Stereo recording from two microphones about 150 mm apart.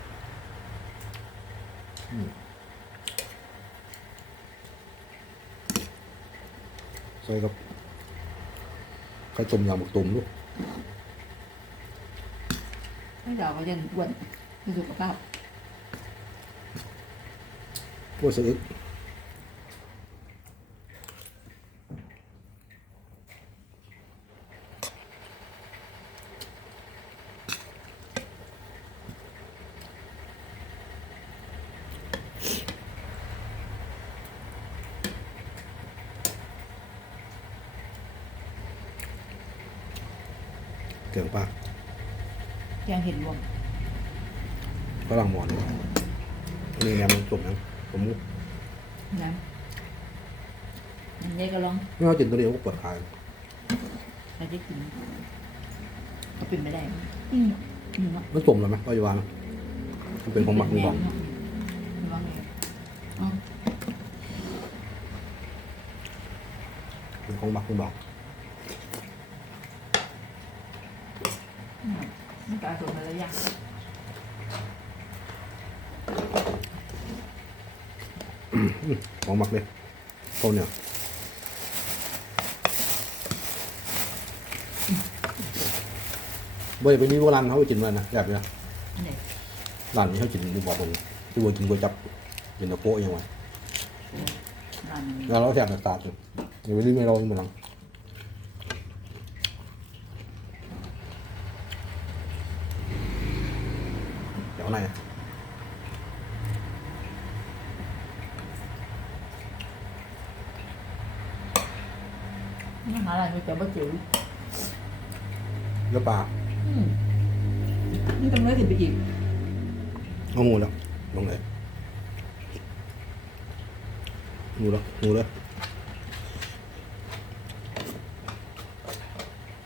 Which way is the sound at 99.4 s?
40° right (ahead or behind).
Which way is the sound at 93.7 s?
40° right (ahead or behind).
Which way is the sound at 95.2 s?
35° right (ahead or behind).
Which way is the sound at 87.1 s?
30° right (ahead or behind).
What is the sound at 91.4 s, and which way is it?
Speech, 35° right (ahead or behind).